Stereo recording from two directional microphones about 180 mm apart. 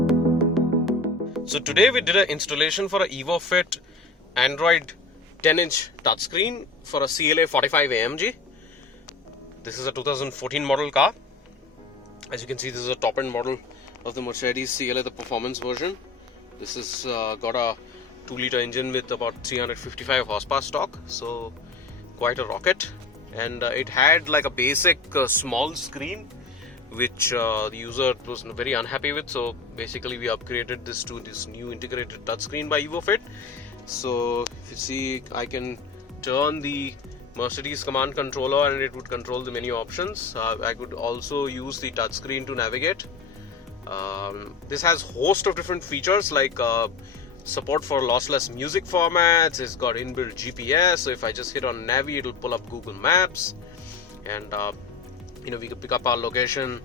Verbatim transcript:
So today we did an installation for a EvoFit Android ten inch touchscreen for a C L A forty-five A M G. This is a two thousand fourteen model car. As you can see, this is a top end model of the Mercedes C L A, the performance version. This has uh, got a two litre engine with about three hundred fifty-five horsepower stock, so quite a rocket. And uh, it had like a basic uh, small screen which uh, the user was very unhappy with, so basically we upgraded this to this new integrated touchscreen by EvoFit. So if you see, I can turn the Mercedes command controller and it would control the menu options. uh, I could also use the touchscreen to navigate. Um, this has host of different features like uh, support for lossless music formats. It's got inbuilt G P S, so if I just hit on Navi, it'll pull up Google Maps, and uh, you know, we can pick up our location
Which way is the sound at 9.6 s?
15° left (ahead or behind).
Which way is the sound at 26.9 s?
10° left (ahead or behind).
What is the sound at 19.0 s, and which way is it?
Speech, 15° left (ahead or behind).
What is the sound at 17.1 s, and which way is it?
Speech, 20° left (ahead or behind).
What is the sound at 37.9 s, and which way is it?
Speech, 10° left (ahead or behind).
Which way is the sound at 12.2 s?
5° left (ahead or behind).